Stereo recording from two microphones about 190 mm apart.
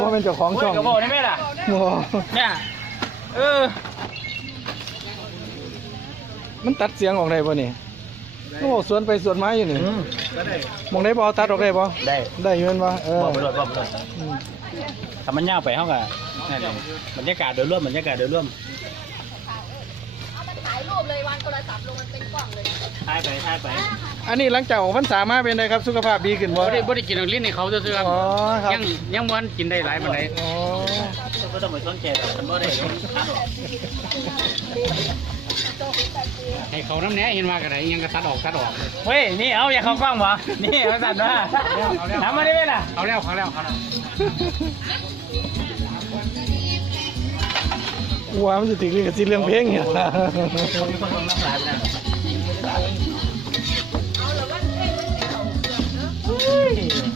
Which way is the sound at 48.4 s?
Centre (ahead or behind).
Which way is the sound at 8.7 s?
5° left (ahead or behind).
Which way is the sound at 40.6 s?
20° left (ahead or behind).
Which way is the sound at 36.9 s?
45° right (ahead or behind).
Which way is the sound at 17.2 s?
30° right (ahead or behind).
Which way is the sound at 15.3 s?
25° right (ahead or behind).